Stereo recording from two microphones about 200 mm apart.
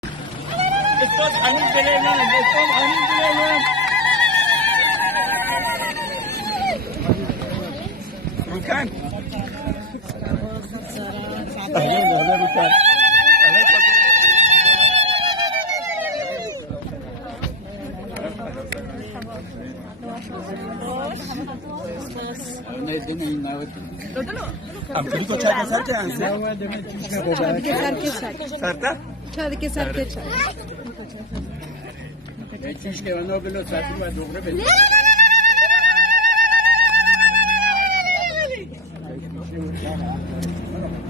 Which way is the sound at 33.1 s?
50° left (ahead or behind).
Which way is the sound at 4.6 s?
10° left (ahead or behind).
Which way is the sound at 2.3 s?
Centre (ahead or behind).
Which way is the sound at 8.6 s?
Centre (ahead or behind).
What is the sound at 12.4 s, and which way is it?
Music, 30° right (ahead or behind).